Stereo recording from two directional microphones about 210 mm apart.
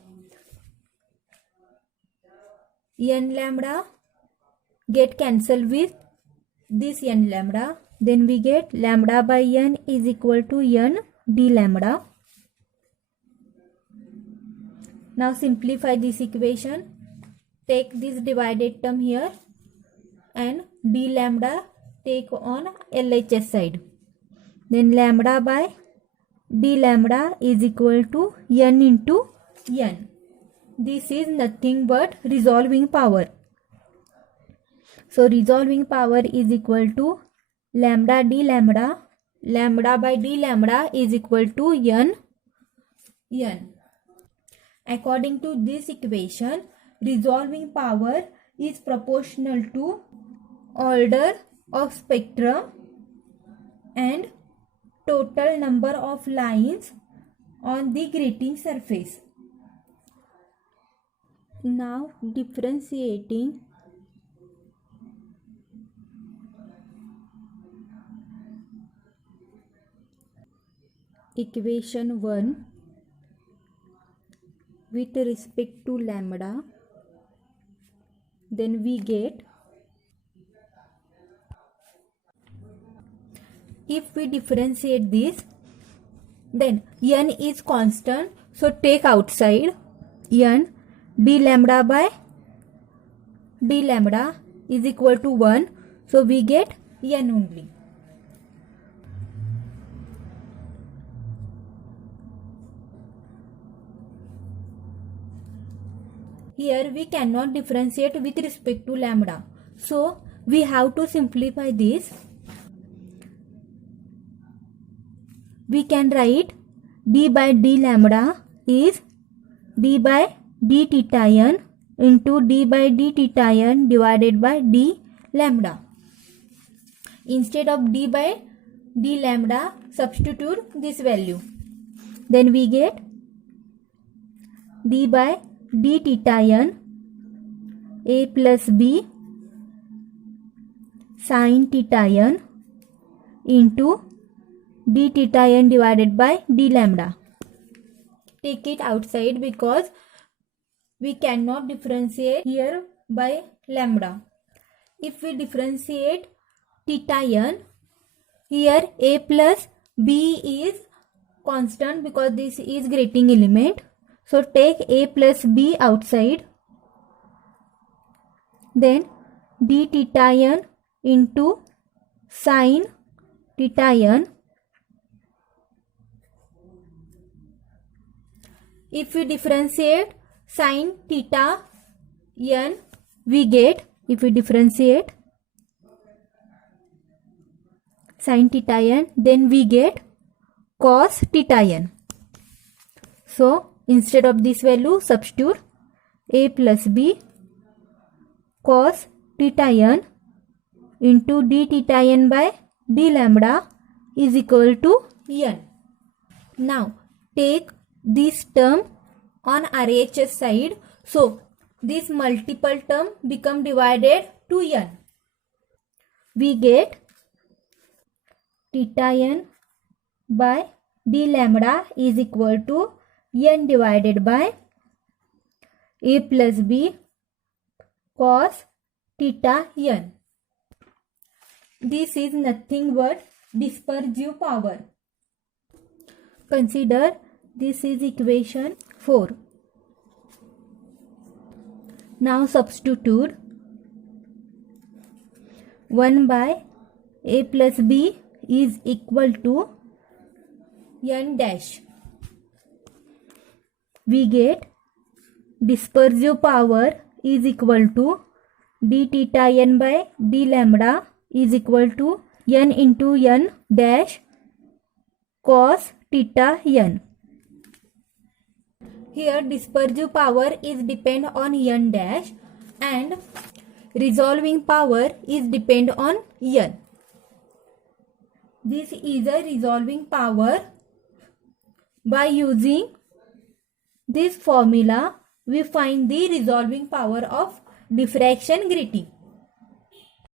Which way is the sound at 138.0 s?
45° right (ahead or behind).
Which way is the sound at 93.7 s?
40° right (ahead or behind).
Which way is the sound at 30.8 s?
35° right (ahead or behind).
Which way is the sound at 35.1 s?
40° right (ahead or behind).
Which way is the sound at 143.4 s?
45° right (ahead or behind).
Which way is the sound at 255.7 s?
40° right (ahead or behind).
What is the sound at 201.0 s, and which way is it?
A woman's voice, 40° right (ahead or behind).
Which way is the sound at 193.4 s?
40° right (ahead or behind).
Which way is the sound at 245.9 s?
40° right (ahead or behind).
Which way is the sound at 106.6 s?
35° right (ahead or behind).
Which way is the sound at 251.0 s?
35° right (ahead or behind).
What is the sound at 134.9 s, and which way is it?
A woman's voice, 45° right (ahead or behind).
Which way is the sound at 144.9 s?
45° right (ahead or behind).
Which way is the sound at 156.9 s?
35° right (ahead or behind).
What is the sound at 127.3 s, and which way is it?
A woman's voice, 30° right (ahead or behind).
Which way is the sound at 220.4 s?
35° right (ahead or behind).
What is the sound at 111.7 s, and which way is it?
A woman's voice, 40° right (ahead or behind).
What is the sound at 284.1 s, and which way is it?
A woman's voice, 35° right (ahead or behind).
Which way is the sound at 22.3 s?
30° right (ahead or behind).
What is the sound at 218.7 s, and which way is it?
A woman's voice, 35° right (ahead or behind).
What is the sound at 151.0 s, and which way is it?
A woman's voice, 30° right (ahead or behind).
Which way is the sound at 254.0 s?
40° right (ahead or behind).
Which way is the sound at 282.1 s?
35° right (ahead or behind).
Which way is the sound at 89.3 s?
45° right (ahead or behind).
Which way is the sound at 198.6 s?
40° right (ahead or behind).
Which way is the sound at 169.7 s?
45° right (ahead or behind).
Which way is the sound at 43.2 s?
35° right (ahead or behind).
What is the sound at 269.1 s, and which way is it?
A woman's voice, 35° right (ahead or behind).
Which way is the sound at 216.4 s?
40° right (ahead or behind).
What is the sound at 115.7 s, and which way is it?
A woman's voice, 40° right (ahead or behind).